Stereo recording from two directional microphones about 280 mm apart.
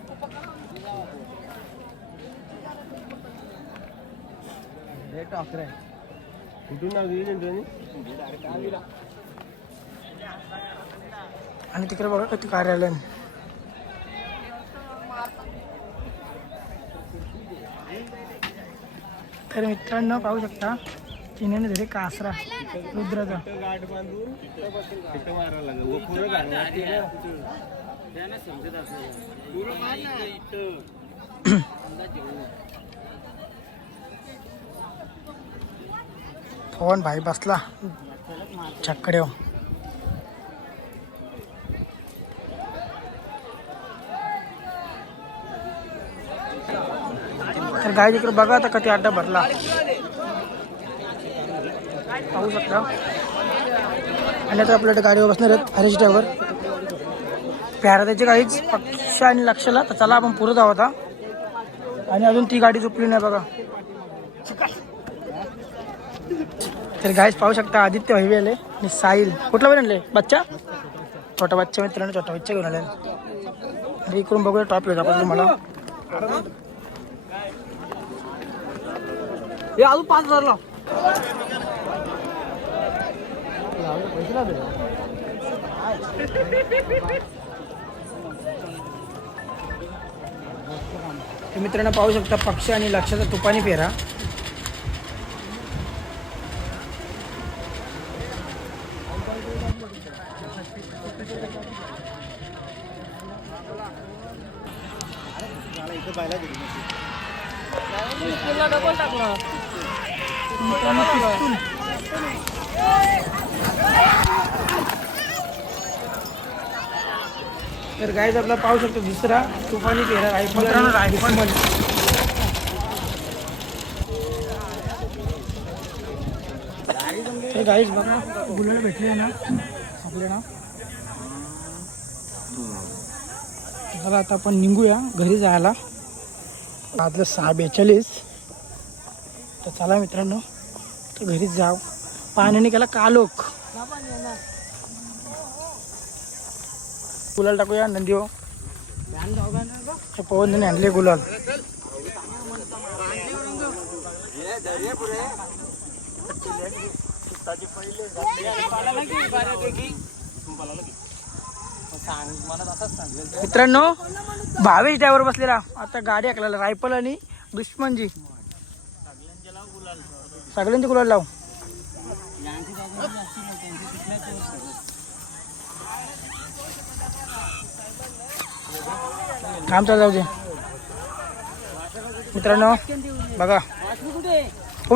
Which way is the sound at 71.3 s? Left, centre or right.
Centre.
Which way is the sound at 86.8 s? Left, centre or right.
Right.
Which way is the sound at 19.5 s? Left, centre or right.
Centre.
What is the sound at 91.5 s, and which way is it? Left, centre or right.
Speech, centre.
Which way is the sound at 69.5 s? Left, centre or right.
Centre.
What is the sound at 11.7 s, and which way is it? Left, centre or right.
Speech, centre.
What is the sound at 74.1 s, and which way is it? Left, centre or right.
Speech, centre.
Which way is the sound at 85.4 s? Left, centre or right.
Centre.